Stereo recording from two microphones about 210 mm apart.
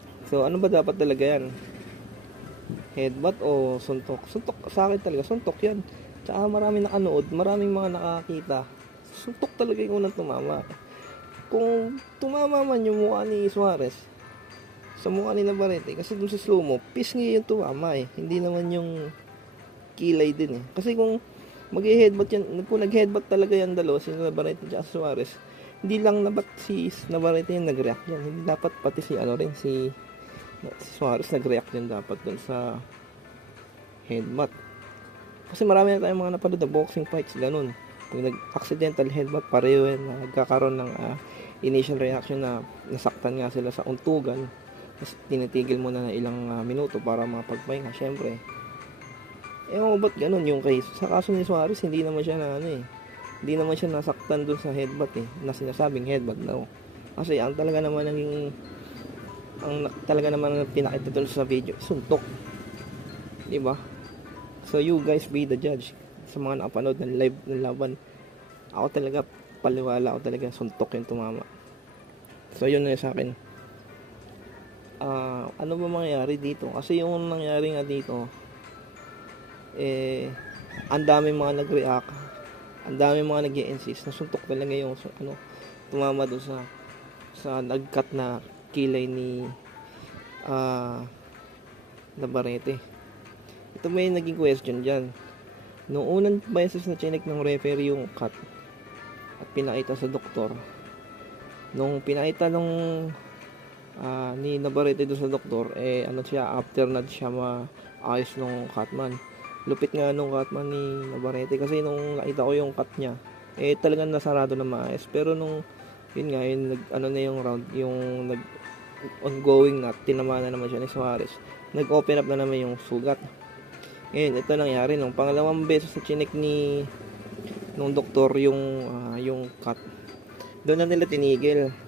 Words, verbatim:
So ano ba dapat talaga yan? Headbutt o suntok? Suntok sa akin talaga, suntok yan. Tsaka maraming nakanood, maraming mga nakakita. Suntok talaga yung unang tumama. Kung tumama man yung mukha ni Suarez sa mukha ni Navarrete, kasi dun sa slow mo, pisngi yung tumama eh. Hindi naman yung kilay din eh. Kasi kung mag-headbutt yan, kung nag-headbutt talaga yan dalawa, si Navarrete at Suarez, hindi lang nabat si Navarrete yung nag-react yan. Hindi dapat pati si ano rin, si, si Suarez nag-react yan dapat dun sa headbutt. Kasi marami na tayong mga napanood na boxing fights, ganun. Pag nag-accidental headbutt, pareho yan, nagkakaroon ng uh, initial reaction na nasaktan nga sila sa untugan. Tapos tinitigil mo na ng ilang uh, minuto para mapagpahinga, syempre. Eh, oh, ba't ganun yung case? Sa kaso ni Suarez, hindi naman siya na ano eh. Hindi naman siya nasaktan dun sa headbutt eh. Na sinasabing headbutt daw. Kasi ang talaga naman naging ang talaga naman pinakita dun sa video, suntok. Diba? So you guys be the judge. Sa mga nakapanood ng live ng laban, ako talaga, paliwala ako talaga, suntok yung tumama. So yun na sa akin. Uh, ano ba mangyayari dito? Kasi yung nangyari nga dito, eh, ang dami mga nag-react, ang dami mga nag-i-insist na suntok talaga yung ano, tumama doon sa sa nag-cut na kilay ni uh, Navarrete. Ito may naging question dyan. Noong unang beses na chinek ng referee yung cut at pinakita sa doktor, nung pinakita nung uh, ni Navarrete doon sa doktor, eh ano siya, after na siya maayos nung cutman. Lupit nga nung cutman ni Navarrete kasi nung nakita ko yung cut niya, eh talagang nasarado na maayos. Pero nung yun nga, yun, nag, ano na yung round, yung nag ongoing na, tinama na naman siya ni Suarez, nag-open up na naman yung sugat. Ngayon, ito nangyari nung pangalawang beses sa chinek ni nung doktor yung uh, yung cut, doon na nila tinigil.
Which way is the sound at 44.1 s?
35° right (ahead or behind).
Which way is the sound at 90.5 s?
35° right (ahead or behind).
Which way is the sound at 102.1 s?
35° right (ahead or behind).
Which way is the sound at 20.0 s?
40° right (ahead or behind).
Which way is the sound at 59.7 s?
35° right (ahead or behind).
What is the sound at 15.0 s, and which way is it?
Speech, 40° right (ahead or behind).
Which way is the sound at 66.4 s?
40° right (ahead or behind).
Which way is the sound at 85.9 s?
35° right (ahead or behind).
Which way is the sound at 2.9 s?
35° right (ahead or behind).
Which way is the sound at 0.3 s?
35° right (ahead or behind).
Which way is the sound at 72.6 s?
40° right (ahead or behind).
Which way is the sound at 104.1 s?
35° right (ahead or behind).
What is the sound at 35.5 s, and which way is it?
Speech, 40° right (ahead or behind).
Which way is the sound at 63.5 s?
40° right (ahead or behind).